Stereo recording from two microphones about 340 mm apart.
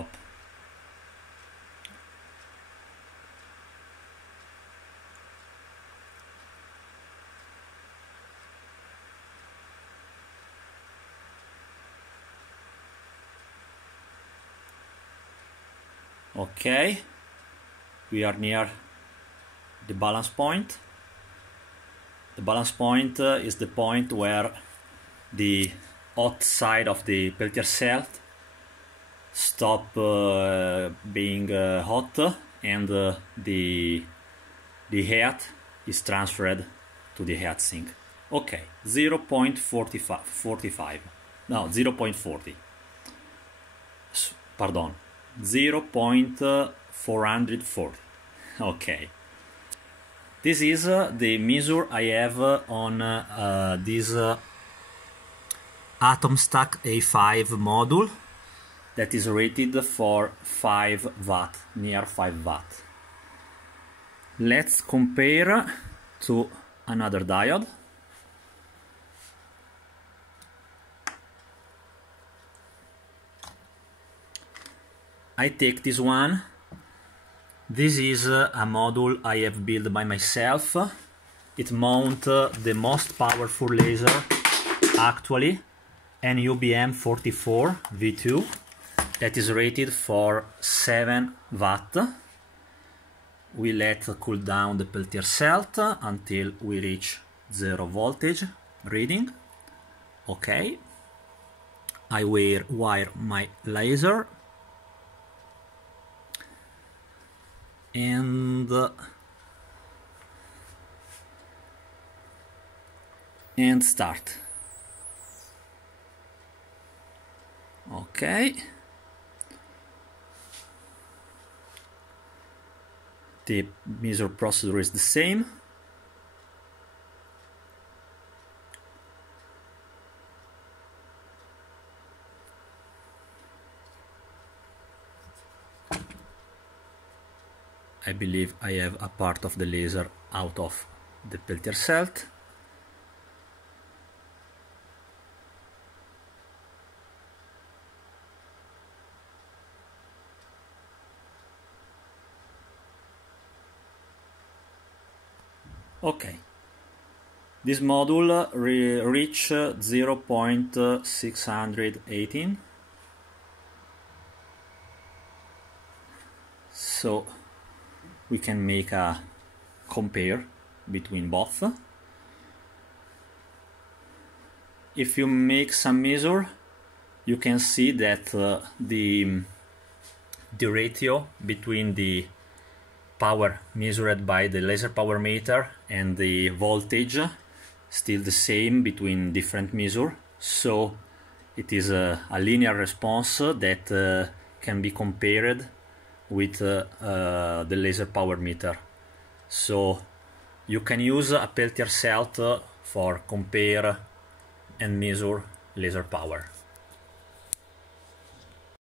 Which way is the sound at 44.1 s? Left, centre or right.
Centre.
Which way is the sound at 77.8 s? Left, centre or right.
Centre.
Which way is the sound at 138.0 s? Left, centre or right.
Centre.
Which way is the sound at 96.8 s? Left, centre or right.
Right.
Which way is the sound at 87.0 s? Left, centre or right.
Centre.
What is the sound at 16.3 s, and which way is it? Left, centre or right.
Speech, centre.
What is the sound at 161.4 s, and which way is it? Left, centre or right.
Speech, centre.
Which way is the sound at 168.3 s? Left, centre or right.
Centre.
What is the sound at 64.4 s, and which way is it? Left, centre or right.
Speech, centre.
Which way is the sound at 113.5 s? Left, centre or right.
Centre.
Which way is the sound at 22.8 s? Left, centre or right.
Centre.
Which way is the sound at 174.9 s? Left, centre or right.
Centre.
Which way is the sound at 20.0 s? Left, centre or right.
Centre.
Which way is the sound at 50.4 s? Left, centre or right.
Centre.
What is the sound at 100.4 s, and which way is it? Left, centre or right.
Speech, centre.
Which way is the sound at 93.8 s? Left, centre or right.
Centre.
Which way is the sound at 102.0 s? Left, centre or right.
Centre.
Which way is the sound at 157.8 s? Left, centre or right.
Centre.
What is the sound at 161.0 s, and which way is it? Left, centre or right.
Speech, right.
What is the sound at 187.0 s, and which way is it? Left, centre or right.
Speech, centre.